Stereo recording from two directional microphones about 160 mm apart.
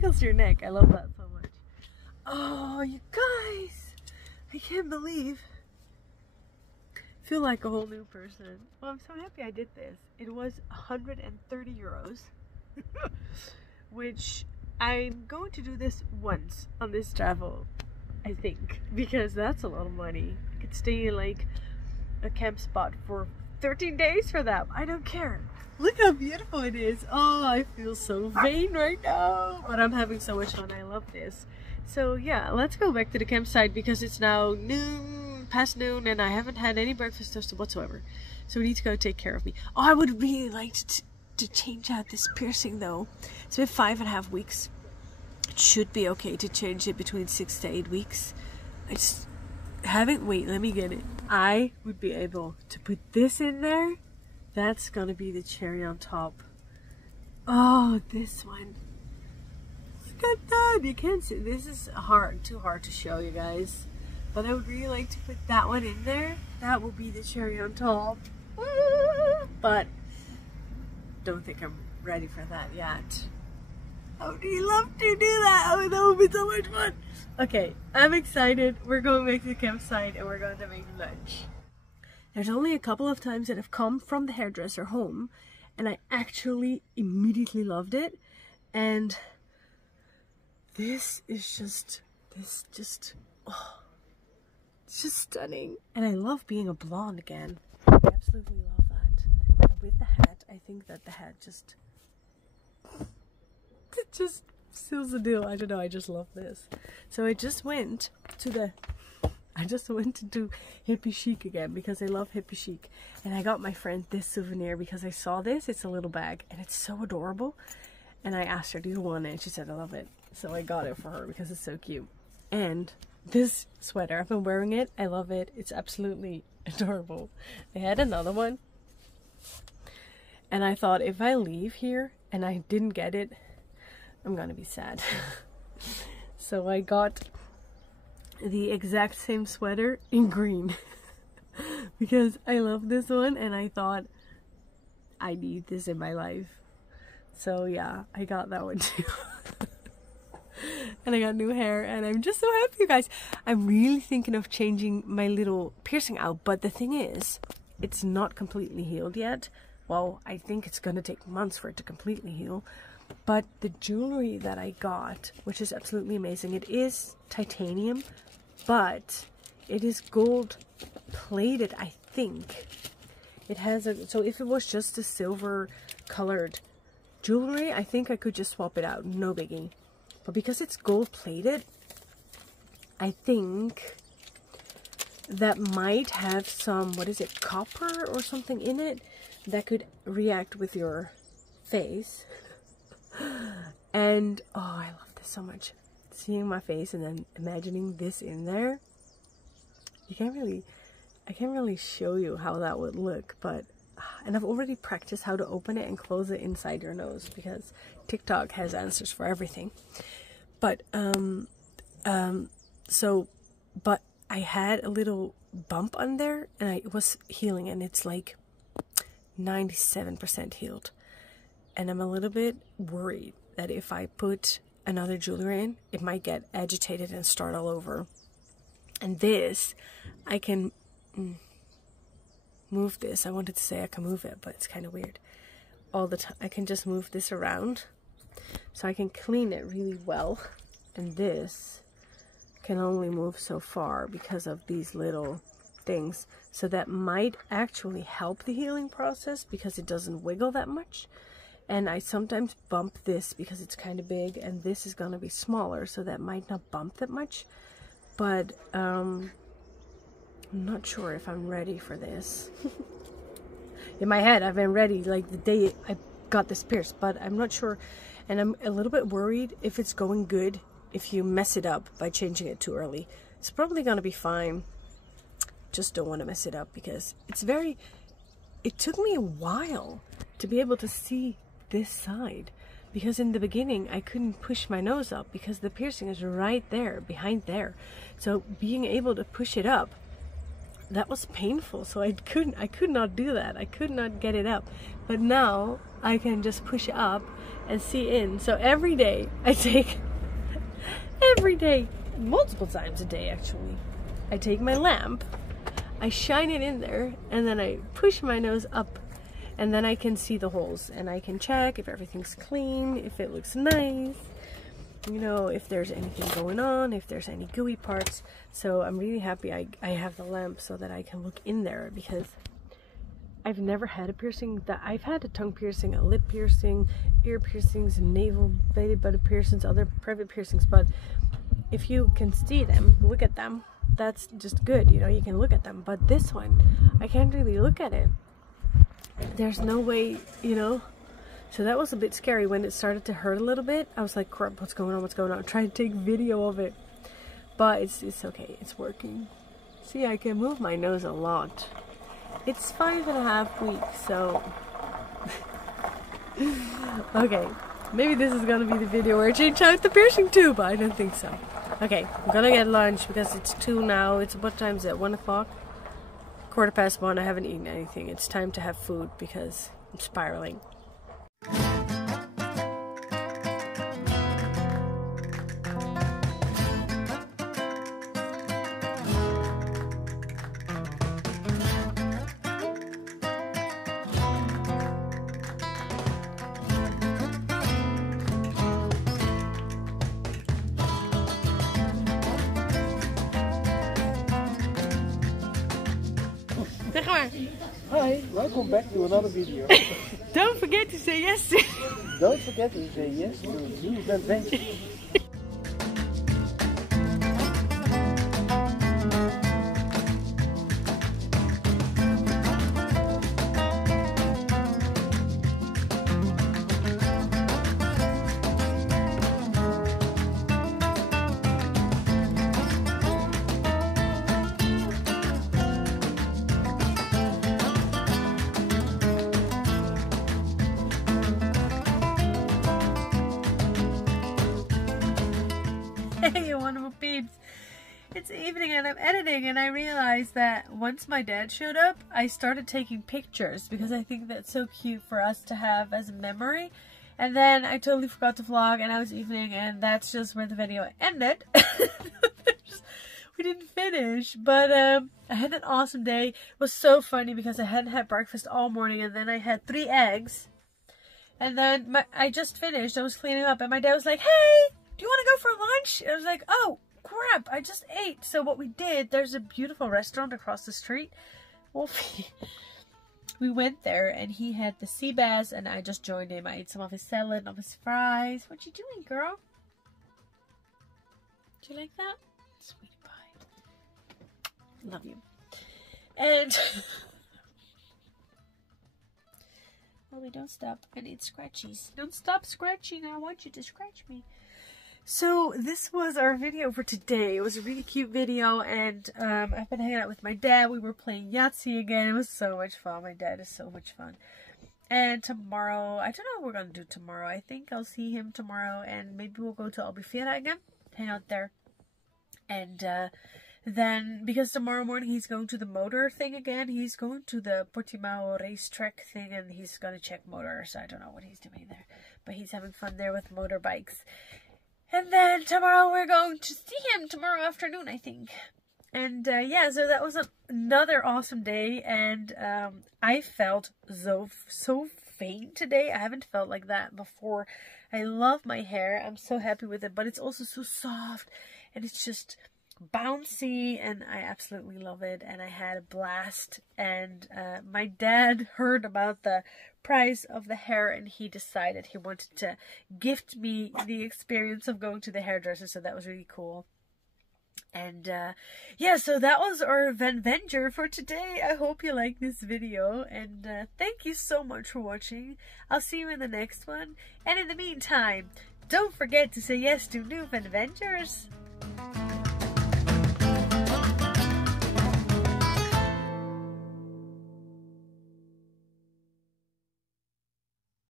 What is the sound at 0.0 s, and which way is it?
Speech, centre (ahead or behind).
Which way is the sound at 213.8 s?
15° left (ahead or behind).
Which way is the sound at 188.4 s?
25° left (ahead or behind).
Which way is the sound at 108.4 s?
30° left (ahead or behind).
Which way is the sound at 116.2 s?
15° left (ahead or behind).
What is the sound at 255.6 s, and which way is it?
Speech, 15° left (ahead or behind).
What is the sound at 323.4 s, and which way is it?
Speech, centre (ahead or behind).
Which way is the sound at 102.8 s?
20° left (ahead or behind).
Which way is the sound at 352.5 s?
20° left (ahead or behind).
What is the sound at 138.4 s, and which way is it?
Speech, 15° left (ahead or behind).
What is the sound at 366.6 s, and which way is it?
Speech, 10° left (ahead or behind).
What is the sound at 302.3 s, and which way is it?
A woman's voice, 20° left (ahead or behind).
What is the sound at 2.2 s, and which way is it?
A woman's voice, 25° left (ahead or behind).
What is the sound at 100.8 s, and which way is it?
Speech, 15° left (ahead or behind).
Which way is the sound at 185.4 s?
20° left (ahead or behind).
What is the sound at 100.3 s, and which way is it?
Speech, 25° left (ahead or behind).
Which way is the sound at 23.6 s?
5° left (ahead or behind).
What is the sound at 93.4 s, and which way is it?
Hiccup, 15° left (ahead or behind).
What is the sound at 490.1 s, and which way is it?
Speech, 45° left (ahead or behind).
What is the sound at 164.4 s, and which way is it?
Speech, 15° left (ahead or behind).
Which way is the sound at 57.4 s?
15° left (ahead or behind).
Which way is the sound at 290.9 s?
10° left (ahead or behind).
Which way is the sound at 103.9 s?
25° left (ahead or behind).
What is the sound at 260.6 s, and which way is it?
Speech, 15° left (ahead or behind).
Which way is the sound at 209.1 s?
15° left (ahead or behind).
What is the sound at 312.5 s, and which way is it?
A woman's voice, 20° left (ahead or behind).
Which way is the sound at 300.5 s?
10° left (ahead or behind).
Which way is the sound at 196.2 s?
15° left (ahead or behind).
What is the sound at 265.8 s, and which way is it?
Speech, 10° left (ahead or behind).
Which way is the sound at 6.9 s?
20° left (ahead or behind).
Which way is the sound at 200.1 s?
15° left (ahead or behind).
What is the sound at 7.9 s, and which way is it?
A woman's voice, centre (ahead or behind).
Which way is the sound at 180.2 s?
25° left (ahead or behind).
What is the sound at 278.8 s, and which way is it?
Speech, 15° left (ahead or behind).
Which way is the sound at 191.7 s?
25° left (ahead or behind).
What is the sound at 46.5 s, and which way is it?
A woman's voice, 10° left (ahead or behind).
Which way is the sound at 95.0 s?
15° left (ahead or behind).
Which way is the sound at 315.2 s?
15° left (ahead or behind).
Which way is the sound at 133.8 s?
15° left (ahead or behind).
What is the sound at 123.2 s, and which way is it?
A woman's voice, 5° left (ahead or behind).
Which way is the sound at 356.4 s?
20° left (ahead or behind).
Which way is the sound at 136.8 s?
20° left (ahead or behind).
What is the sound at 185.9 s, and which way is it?
Speech, 20° left (ahead or behind).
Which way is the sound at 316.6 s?
10° left (ahead or behind).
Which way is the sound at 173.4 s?
25° left (ahead or behind).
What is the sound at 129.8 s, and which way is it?
Speech, 10° left (ahead or behind).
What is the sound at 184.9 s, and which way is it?
Keys jangling, 35° left (ahead or behind).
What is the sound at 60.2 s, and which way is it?
A woman's voice, 15° left (ahead or behind).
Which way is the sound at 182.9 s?
15° left (ahead or behind).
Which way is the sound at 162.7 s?
15° left (ahead or behind).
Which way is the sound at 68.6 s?
15° left (ahead or behind).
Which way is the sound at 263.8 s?
15° left (ahead or behind).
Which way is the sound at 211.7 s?
15° left (ahead or behind).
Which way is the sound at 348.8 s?
20° left (ahead or behind).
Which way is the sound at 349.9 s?
20° left (ahead or behind).